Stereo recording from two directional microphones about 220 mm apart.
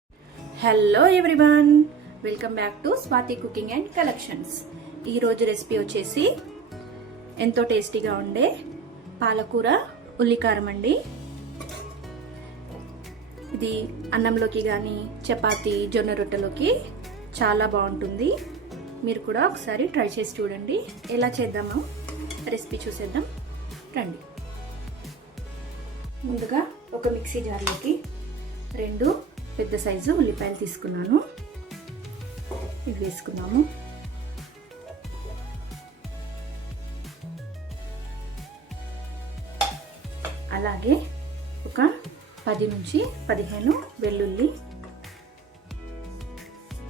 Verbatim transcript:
Hello everyone, welcome back to Swathi cooking and collections. ఈరోజు recipe వచ్చేసి ఎంతో టేస్టీగా ఉండే పాలకూర ఉల్లికారం అండి. ఇది అన్నంలోకి కానీ చపాతీ జొన్న రొట్టెలోకి చాలా బాగుంటుంది. మీరు కూడా ఒకసారి ట్రై చేసి చూడండి. ఎలా చేద్దామో రెసిపీ చూసేద్దాం రండి. ముందుగా ఒక మిక్సీ జార్లోకి రెండు పెద్ద సైజు ఉల్లిపాయలు తీసుకున్నాను. ఇవి వేసుకున్నాము. అలాగే ఒక పది నుంచి పదిహేను వెల్లుల్లి,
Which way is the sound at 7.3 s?
50° right (ahead or behind).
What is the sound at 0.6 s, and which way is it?
A woman's voice, 50° right (ahead or behind).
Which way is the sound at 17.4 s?
50° right (ahead or behind).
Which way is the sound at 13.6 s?
50° right (ahead or behind).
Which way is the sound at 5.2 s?
50° right (ahead or behind).